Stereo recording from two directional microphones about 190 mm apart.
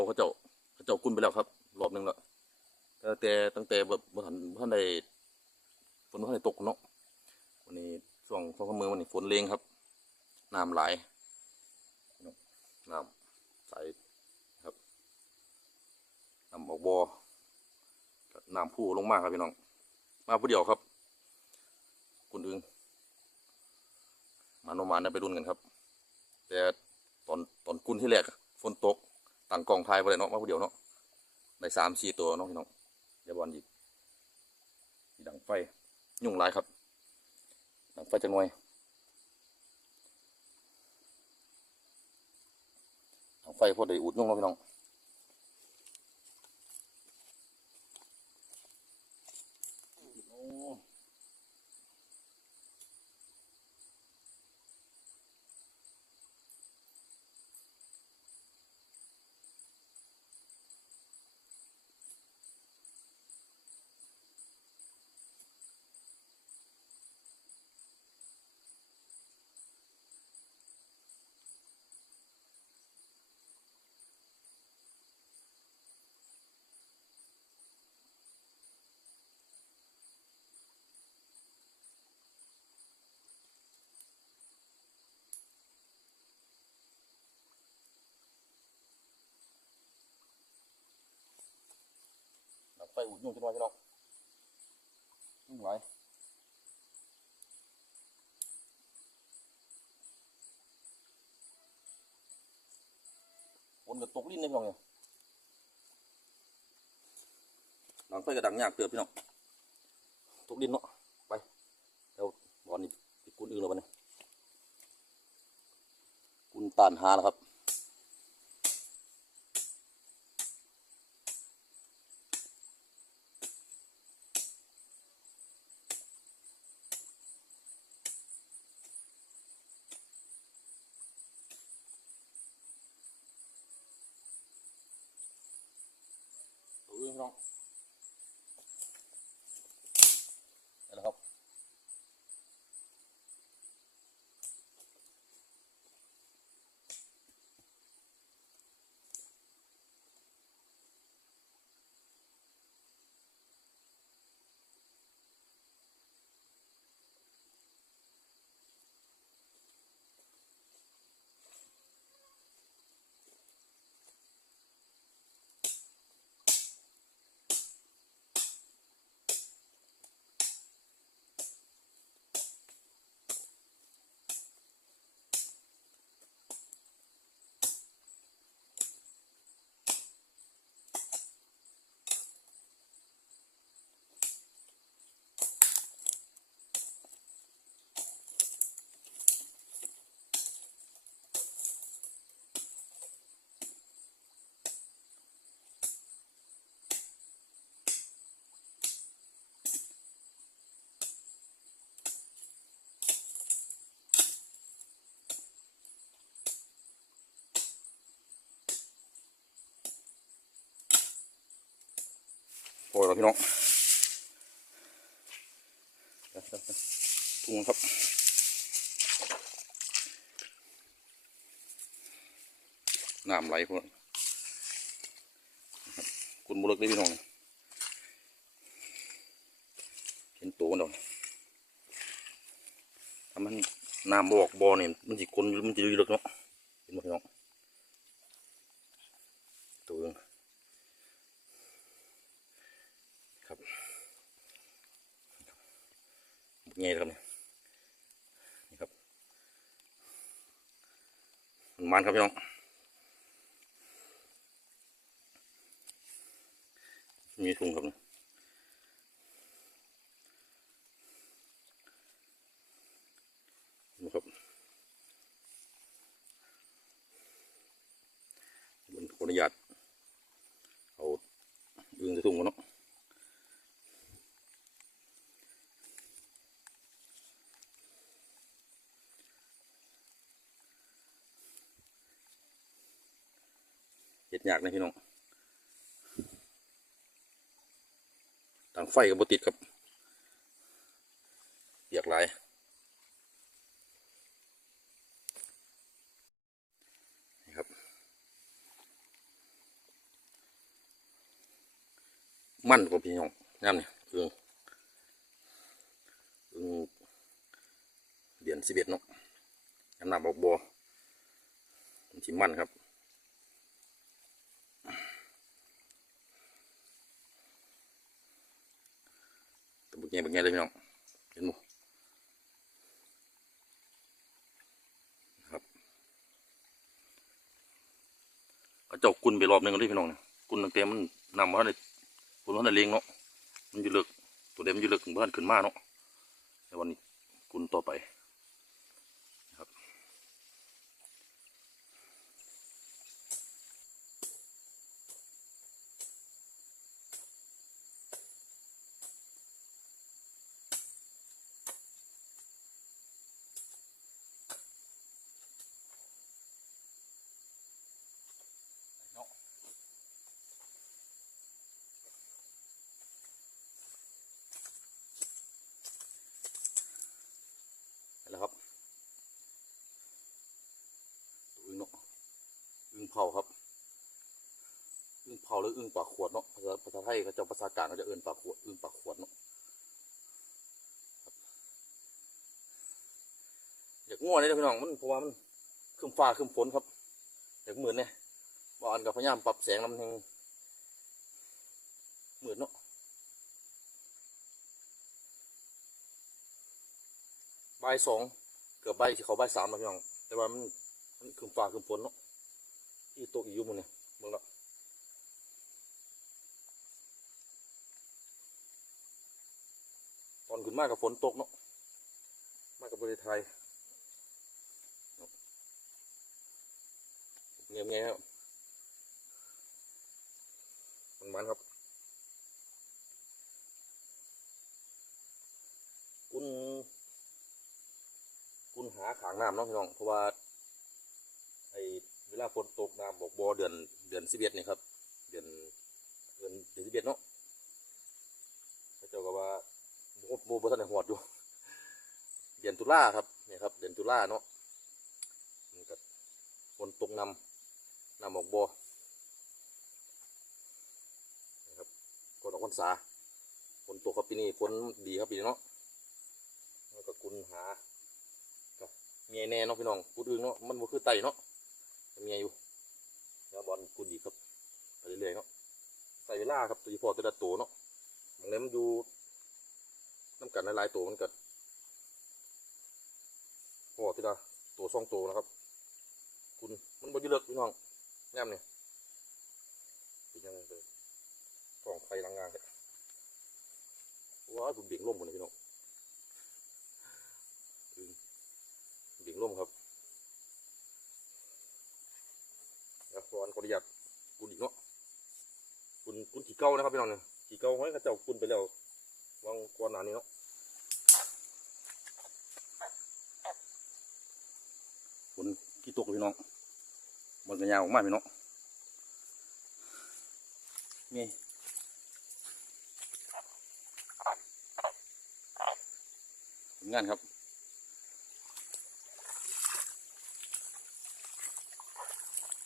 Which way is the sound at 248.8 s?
5° right (ahead or behind).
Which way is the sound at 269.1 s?
Centre (ahead or behind).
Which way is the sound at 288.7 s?
5° right (ahead or behind).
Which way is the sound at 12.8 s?
Centre (ahead or behind).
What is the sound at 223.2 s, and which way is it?
Speech, centre (ahead or behind).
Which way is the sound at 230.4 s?
5° right (ahead or behind).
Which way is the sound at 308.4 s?
5° right (ahead or behind).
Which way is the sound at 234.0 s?
10° right (ahead or behind).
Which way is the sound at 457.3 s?
5° left (ahead or behind).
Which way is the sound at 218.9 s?
15° left (ahead or behind).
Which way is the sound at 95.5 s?
20° right (ahead or behind).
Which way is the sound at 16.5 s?
Centre (ahead or behind).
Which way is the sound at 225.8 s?
15° left (ahead or behind).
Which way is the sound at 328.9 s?
Centre (ahead or behind).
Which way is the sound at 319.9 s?
Centre (ahead or behind).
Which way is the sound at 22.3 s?
Centre (ahead or behind).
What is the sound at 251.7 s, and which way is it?
Speech, 5° right (ahead or behind).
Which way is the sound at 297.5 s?
15° right (ahead or behind).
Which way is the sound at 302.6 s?
5° right (ahead or behind).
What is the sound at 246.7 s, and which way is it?
Speech, 5° right (ahead or behind).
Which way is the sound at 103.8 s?
20° right (ahead or behind).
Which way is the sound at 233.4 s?
Centre (ahead or behind).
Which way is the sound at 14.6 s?
Centre (ahead or behind).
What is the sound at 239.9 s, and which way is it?
Speech, centre (ahead or behind).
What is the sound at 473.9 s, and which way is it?
Speech, 10° left (ahead or behind).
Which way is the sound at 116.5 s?
Centre (ahead or behind).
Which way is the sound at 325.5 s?
Centre (ahead or behind).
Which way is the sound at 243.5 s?
5° right (ahead or behind).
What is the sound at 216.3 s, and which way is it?
Speech, 5° left (ahead or behind).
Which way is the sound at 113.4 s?
Centre (ahead or behind).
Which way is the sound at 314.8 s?
10° right (ahead or behind).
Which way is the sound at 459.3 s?
10° left (ahead or behind).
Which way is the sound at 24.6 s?
Centre (ahead or behind).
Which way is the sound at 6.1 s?
5° right (ahead or behind).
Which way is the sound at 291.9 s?
5° right (ahead or behind).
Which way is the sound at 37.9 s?
Centre (ahead or behind).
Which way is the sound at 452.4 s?
15° left (ahead or behind).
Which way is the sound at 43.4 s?
10° right (ahead or behind).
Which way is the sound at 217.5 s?
15° right (ahead or behind).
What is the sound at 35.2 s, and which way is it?
A man's voice, 5° right (ahead or behind).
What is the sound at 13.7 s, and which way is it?
Cricket, centre (ahead or behind).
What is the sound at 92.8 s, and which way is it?
Speech, 20° right (ahead or behind).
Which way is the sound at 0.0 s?
Centre (ahead or behind).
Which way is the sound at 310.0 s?
5° right (ahead or behind).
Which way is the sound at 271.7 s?
Centre (ahead or behind).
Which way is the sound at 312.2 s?
5° right (ahead or behind).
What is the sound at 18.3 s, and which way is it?
Speech, centre (ahead or behind).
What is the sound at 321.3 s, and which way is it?
Speech, centre (ahead or behind).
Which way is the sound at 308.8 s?
5° right (ahead or behind).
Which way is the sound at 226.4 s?
Centre (ahead or behind).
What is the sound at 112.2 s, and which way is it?
Cricket, 5° left (ahead or behind).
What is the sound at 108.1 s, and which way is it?
Speech, centre (ahead or behind).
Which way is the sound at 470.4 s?
10° left (ahead or behind).